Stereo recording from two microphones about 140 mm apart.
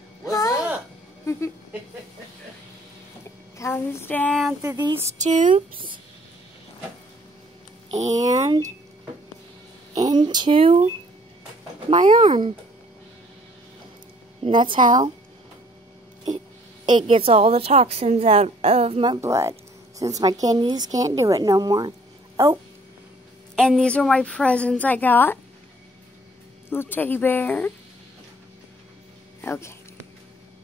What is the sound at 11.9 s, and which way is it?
Speech, 35° right (ahead or behind).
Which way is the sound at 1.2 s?
20° left (ahead or behind).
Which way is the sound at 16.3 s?
35° right (ahead or behind).